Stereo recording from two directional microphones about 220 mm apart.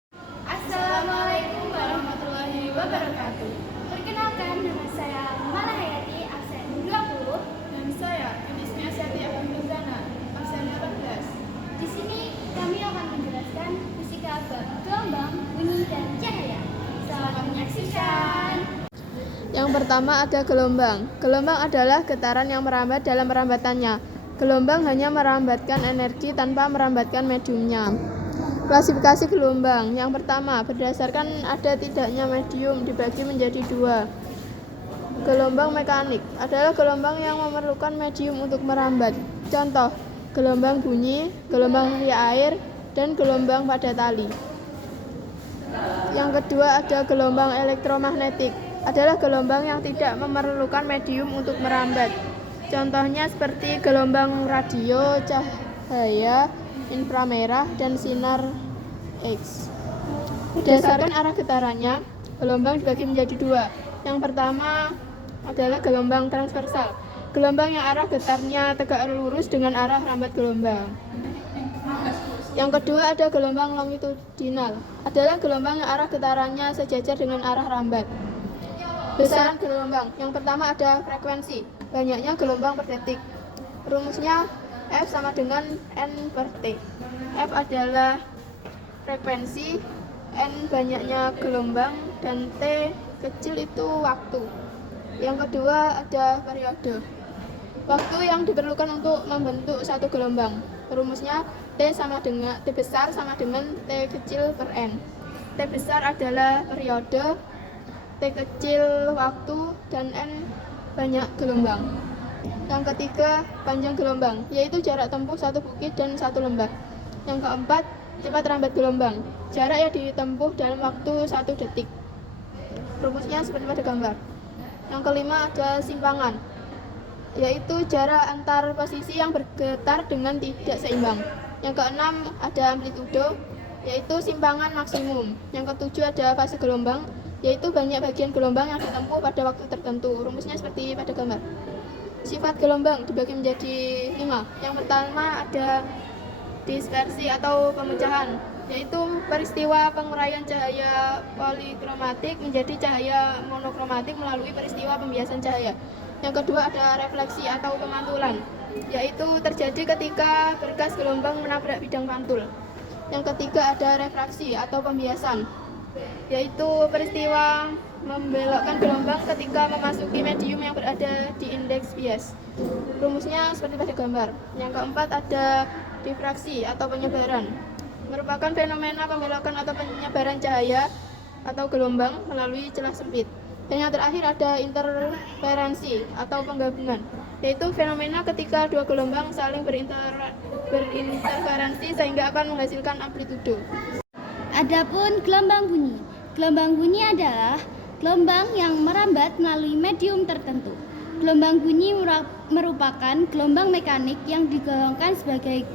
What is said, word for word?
Assalamualaikum warahmatullahi wabarakatuh. Perkenalkan, nama saya Malahayati, absen dua puluh. Dan saya Anismi Asyati Abdulzana, absen delapan belas. Di sini kami akan menjelaskan fisika bab gelombang, bunyi, dan cahaya. Selamat menyaksikan. Yang pertama ada gelombang. Gelombang adalah getaran yang merambat dalam merambatannya. Gelombang hanya merambatkan energi tanpa merambatkan mediumnya. Klasifikasi gelombang. Yang pertama, berdasarkan ada tidaknya medium dibagi menjadi dua. Gelombang mekanik adalah gelombang yang memerlukan medium untuk merambat. Contoh, gelombang bunyi, gelombang via air, dan gelombang pada tali. Yang kedua ada gelombang elektromagnetik. Adalah gelombang yang tidak memerlukan medium untuk merambat. Contohnya seperti gelombang radio, cahaya, inframerah, dan sinar X. Berdasarkan arah getarannya, gelombang dibagi menjadi dua. Yang pertama adalah gelombang transversal. Gelombang yang arah getarnya tegak lurus dengan arah rambat gelombang. Yang kedua ada gelombang longitudinal. Adalah gelombang yang arah getarannya sejajar dengan arah rambat. Besaran gelombang. Yang pertama ada frekuensi. Banyaknya gelombang per detik. Rumusnya F sama dengan N per T. F adalah frekuensi, N banyaknya gelombang, dan T kecil itu waktu. Yang kedua ada periode. Waktu yang diperlukan untuk membentuk satu gelombang. Rumusnya T sama dengan T besar sama dengan T kecil per N. T besar adalah periode, T kecil waktu, dan N banyak gelombang. Yang ketiga, panjang gelombang, yaitu jarak tempuh satu bukit dan satu lembah. Yang keempat, cepat rambat gelombang, jarak yang ditempuh dalam waktu satu detik. Rumusnya seperti pada gambar. Yang kelima ada simpangan, yaitu jarak antar posisi yang bergetar dengan tidak seimbang. Yang keenam ada amplitudo, yaitu simpangan maksimum. Yang ketujuh ada fase gelombang, yaitu banyak bagian gelombang yang ditempuh pada waktu tertentu. Rumusnya seperti pada gambar. Sifat gelombang dibagi menjadi lima. Yang pertama ada dispersi atau pemecahan, yaitu peristiwa penguraian cahaya polikromatik menjadi cahaya monokromatik melalui peristiwa pembiasan cahaya. Yang kedua ada refleksi atau pemantulan, yaitu terjadi ketika berkas gelombang menabrak bidang pantul. Yang ketiga ada refraksi atau pembiasan, yaitu peristiwa membelokkan gelombang ketika memasuki medium yang berada di indeks bias. Rumusnya seperti pada gambar. Yang keempat ada difraksi atau penyebaran, merupakan fenomena pembelokan atau penyebaran cahaya atau gelombang melalui celah sempit. Dan yang terakhir ada interferensi atau penggabungan, yaitu fenomena ketika dua gelombang saling berinter- berinterferensi sehingga akan menghasilkan amplitudo. Adapun gelombang bunyi. Gelombang bunyi adalah gelombang yang merambat melalui medium tertentu. Gelombang bunyi merupakan gelombang mekanik yang digolongkan sebagai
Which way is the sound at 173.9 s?
15° left (ahead or behind).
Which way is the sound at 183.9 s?
20° left (ahead or behind).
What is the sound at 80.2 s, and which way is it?
A woman's voice, 25° left (ahead or behind).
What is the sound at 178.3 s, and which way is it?
A woman's voice, 10° left (ahead or behind).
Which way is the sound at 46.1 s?
15° left (ahead or behind).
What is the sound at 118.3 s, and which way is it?
A woman's voice, 15° left (ahead or behind).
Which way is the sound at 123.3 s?
15° left (ahead or behind).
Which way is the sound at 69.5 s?
15° left (ahead or behind).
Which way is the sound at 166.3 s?
5° left (ahead or behind).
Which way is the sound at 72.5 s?
10° left (ahead or behind).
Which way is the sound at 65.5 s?
10° left (ahead or behind).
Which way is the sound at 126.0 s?
15° left (ahead or behind).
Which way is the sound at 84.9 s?
20° left (ahead or behind).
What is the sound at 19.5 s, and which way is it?
A woman's voice, 20° left (ahead or behind).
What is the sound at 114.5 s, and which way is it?
A woman's voice, 20° left (ahead or behind).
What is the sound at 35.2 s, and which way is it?
A woman's voice, 15° left (ahead or behind).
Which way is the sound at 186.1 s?
10° left (ahead or behind).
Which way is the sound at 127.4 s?
15° left (ahead or behind).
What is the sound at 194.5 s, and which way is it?
A woman's voice, 35° left (ahead or behind).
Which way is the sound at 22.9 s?
15° left (ahead or behind).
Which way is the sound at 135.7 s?
20° left (ahead or behind).